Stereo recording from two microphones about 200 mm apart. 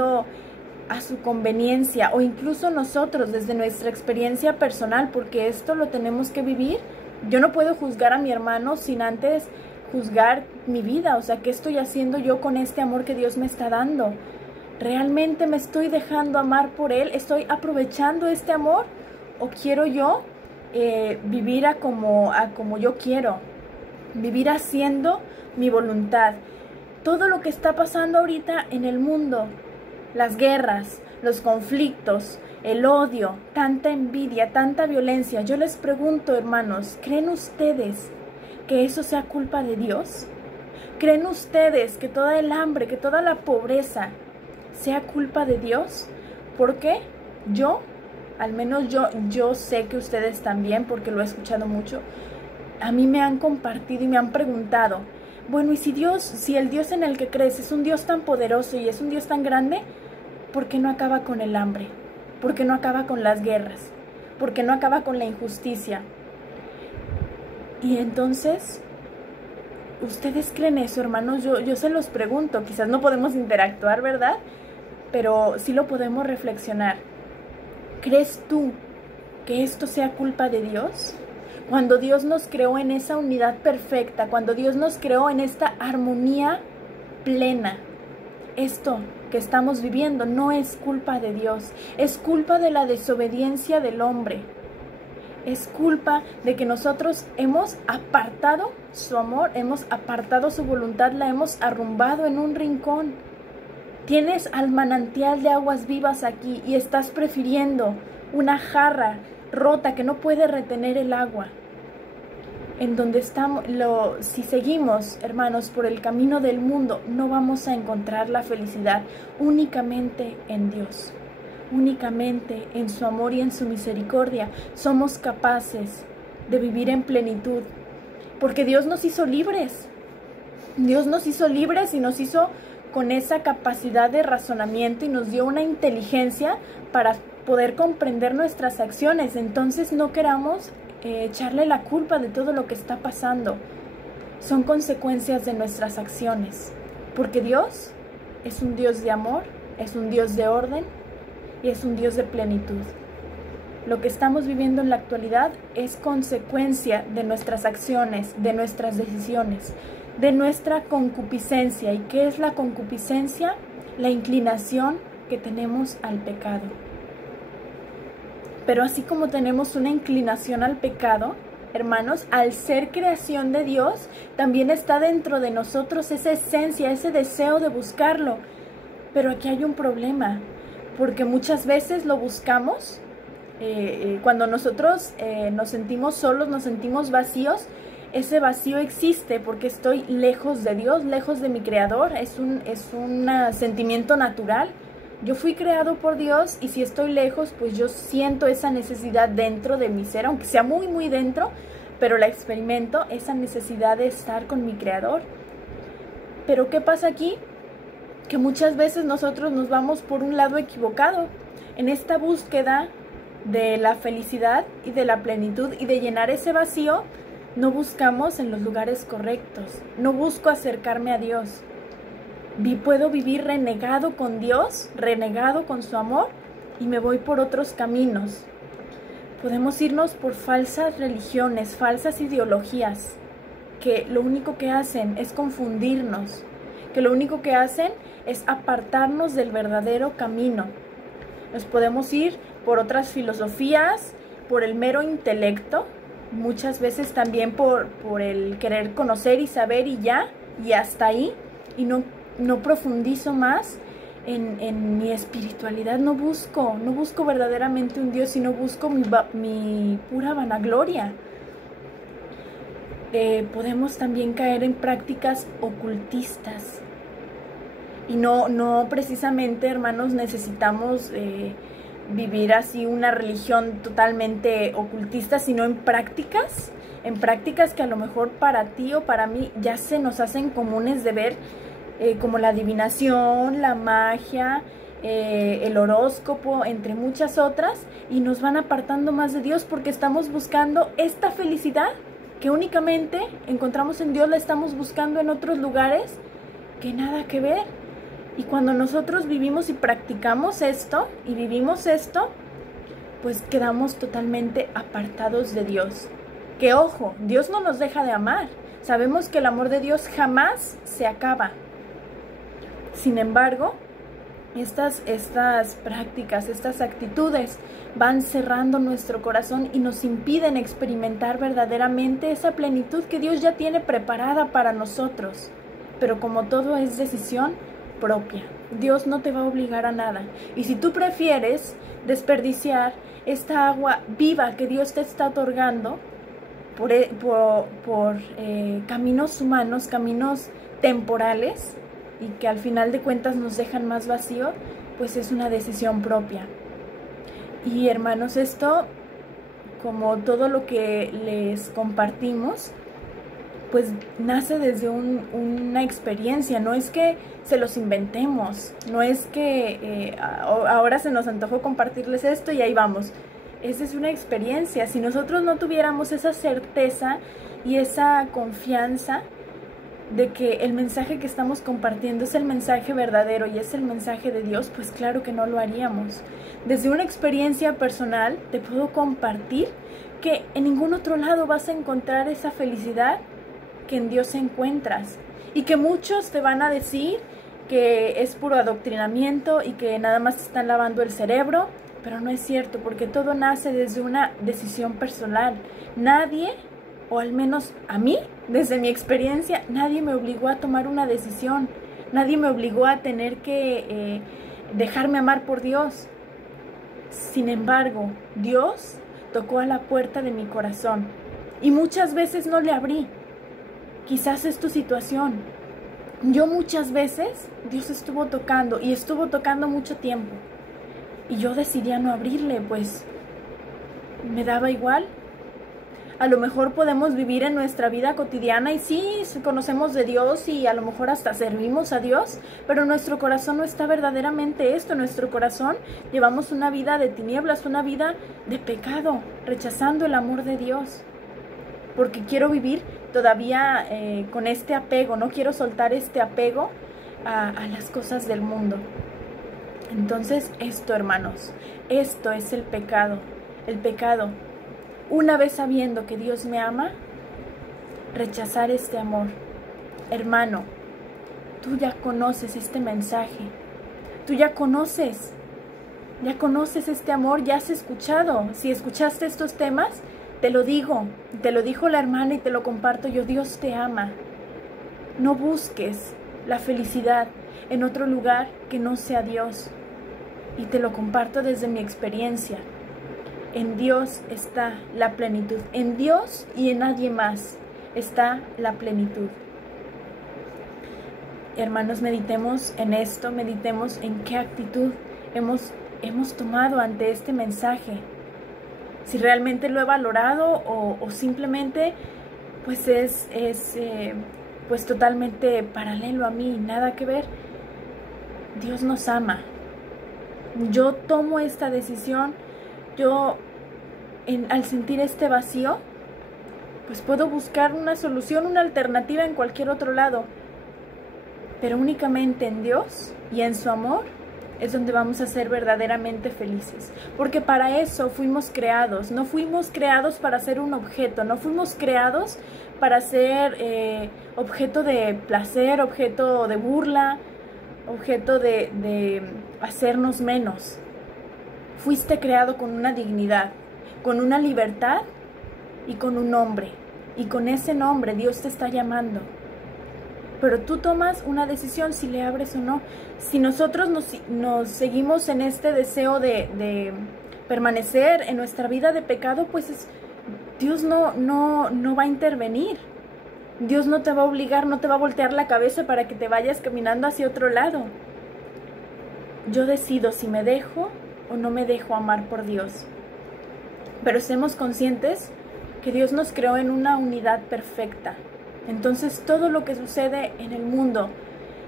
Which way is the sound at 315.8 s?
10° right (ahead or behind).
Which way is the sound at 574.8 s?
10° right (ahead or behind).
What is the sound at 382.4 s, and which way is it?
A woman's voice, 10° right (ahead or behind).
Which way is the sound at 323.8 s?
10° right (ahead or behind).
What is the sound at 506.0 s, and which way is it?
A woman's voice, 35° left (ahead or behind).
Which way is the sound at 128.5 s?
10° right (ahead or behind).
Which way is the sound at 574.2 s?
35° left (ahead or behind).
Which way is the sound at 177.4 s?
10° right (ahead or behind).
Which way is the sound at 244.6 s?
5° right (ahead or behind).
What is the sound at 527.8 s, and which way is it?
A woman's voice, 40° left (ahead or behind).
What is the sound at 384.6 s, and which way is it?
A woman's voice, 10° right (ahead or behind).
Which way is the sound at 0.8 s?
10° right (ahead or behind).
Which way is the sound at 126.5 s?
10° right (ahead or behind).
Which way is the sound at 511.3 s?
10° right (ahead or behind).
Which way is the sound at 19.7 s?
5° right (ahead or behind).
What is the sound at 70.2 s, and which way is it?
A woman's voice, 10° right (ahead or behind).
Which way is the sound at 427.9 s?
35° left (ahead or behind).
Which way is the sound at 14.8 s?
10° right (ahead or behind).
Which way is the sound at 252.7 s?
10° right (ahead or behind).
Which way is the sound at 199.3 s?
10° right (ahead or behind).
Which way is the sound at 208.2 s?
10° right (ahead or behind).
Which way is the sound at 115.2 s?
10° right (ahead or behind).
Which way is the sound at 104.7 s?
10° right (ahead or behind).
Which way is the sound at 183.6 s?
10° right (ahead or behind).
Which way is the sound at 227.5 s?
15° right (ahead or behind).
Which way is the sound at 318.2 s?
40° left (ahead or behind).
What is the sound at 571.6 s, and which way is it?
A woman's voice, 10° right (ahead or behind).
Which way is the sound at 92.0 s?
10° right (ahead or behind).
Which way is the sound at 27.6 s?
10° right (ahead or behind).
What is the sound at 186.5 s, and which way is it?
A woman's voice, 40° left (ahead or behind).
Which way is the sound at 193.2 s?
10° right (ahead or behind).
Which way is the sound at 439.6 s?
10° right (ahead or behind).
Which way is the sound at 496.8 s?
10° right (ahead or behind).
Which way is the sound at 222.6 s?
10° right (ahead or behind).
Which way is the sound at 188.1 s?
10° right (ahead or behind).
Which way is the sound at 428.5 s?
10° right (ahead or behind).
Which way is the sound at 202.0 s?
10° right (ahead or behind).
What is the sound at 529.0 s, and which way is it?
A woman's voice, 35° left (ahead or behind).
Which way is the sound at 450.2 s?
35° left (ahead or behind).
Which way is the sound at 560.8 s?
10° right (ahead or behind).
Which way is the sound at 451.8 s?
10° right (ahead or behind).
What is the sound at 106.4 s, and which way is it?
A woman's voice, 35° left (ahead or behind).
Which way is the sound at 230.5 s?
10° right (ahead or behind).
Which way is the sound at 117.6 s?
10° right (ahead or behind).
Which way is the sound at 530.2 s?
10° right (ahead or behind).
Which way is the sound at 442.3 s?
10° right (ahead or behind).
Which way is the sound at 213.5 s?
10° right (ahead or behind).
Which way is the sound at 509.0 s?
10° right (ahead or behind).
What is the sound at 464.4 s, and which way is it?
A woman's voice, 10° right (ahead or behind).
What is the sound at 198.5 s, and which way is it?
A woman's voice, 40° left (ahead or behind).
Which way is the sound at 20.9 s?
10° right (ahead or behind).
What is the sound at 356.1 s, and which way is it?
A woman's voice, 10° right (ahead or behind).